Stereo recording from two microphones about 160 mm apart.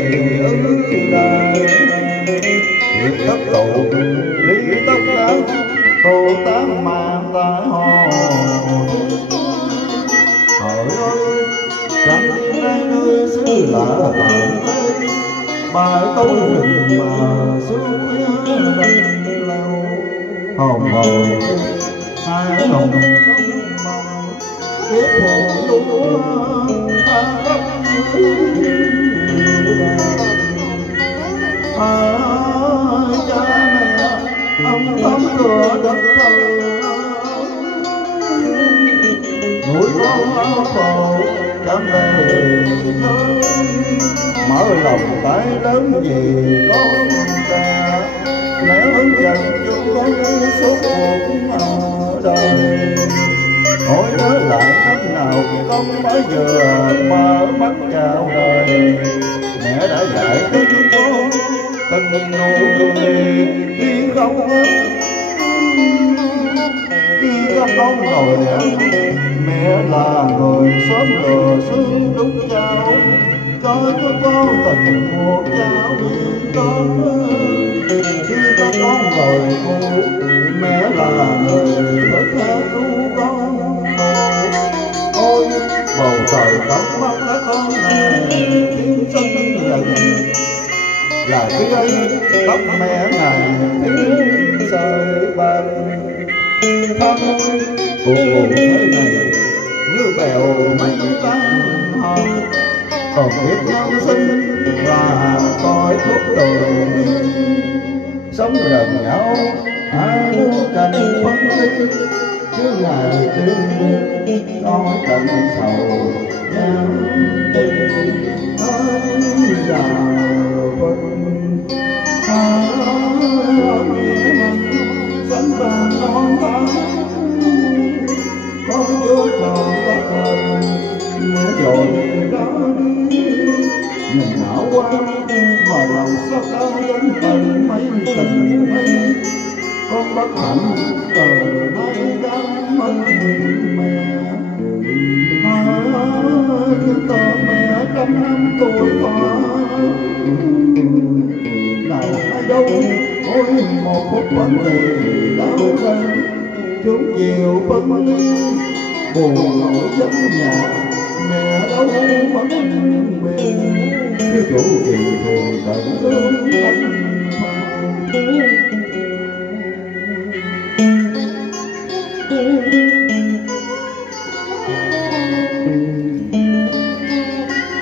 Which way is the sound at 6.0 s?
65° left (ahead or behind).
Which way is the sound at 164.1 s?
10° left (ahead or behind).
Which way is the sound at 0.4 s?
70° left (ahead or behind).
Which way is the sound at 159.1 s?
10° left (ahead or behind).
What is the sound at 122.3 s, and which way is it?
Music, 5° left (ahead or behind).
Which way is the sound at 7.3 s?
50° left (ahead or behind).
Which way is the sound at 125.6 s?
10° left (ahead or behind).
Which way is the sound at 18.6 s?
20° left (ahead or behind).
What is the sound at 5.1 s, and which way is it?
Music, 85° left.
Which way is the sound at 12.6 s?
30° left (ahead or behind).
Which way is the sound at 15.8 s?
20° left (ahead or behind).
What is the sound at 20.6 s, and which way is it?
Music, 20° left (ahead or behind).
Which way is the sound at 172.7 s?
10° left (ahead or behind).